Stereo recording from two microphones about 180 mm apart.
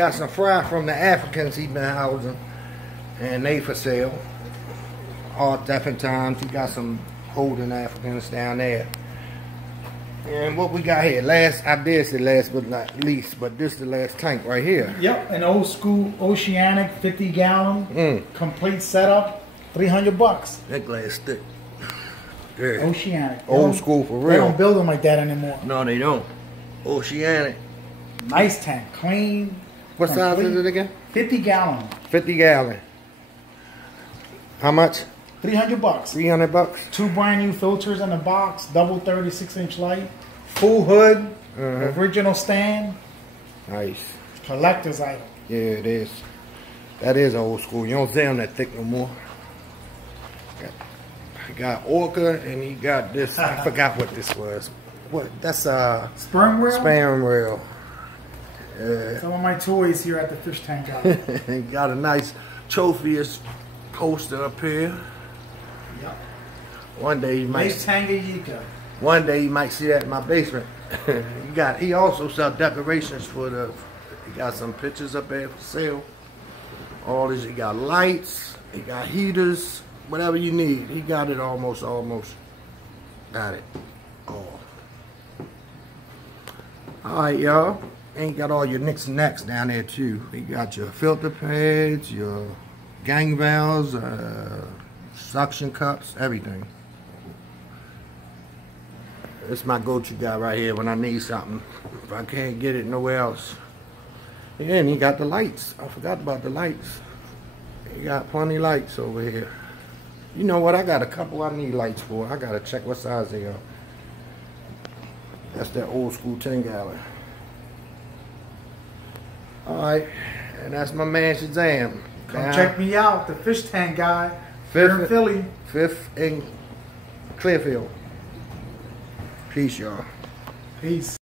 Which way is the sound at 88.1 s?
15° right (ahead or behind).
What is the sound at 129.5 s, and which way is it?
Speech, centre (ahead or behind).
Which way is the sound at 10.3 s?
10° right (ahead or behind).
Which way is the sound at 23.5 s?
5° right (ahead or behind).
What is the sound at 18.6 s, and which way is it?
A man's voice, 35° left (ahead or behind).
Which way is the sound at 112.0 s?
15° right (ahead or behind).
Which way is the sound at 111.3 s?
Centre (ahead or behind).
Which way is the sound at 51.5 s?
Centre (ahead or behind).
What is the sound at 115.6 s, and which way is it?
Speech, 10° right (ahead or behind).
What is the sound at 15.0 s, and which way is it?
Speech, 30° left (ahead or behind).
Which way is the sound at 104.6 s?
20° right (ahead or behind).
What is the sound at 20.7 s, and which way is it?
A man's voice, 15° right (ahead or behind).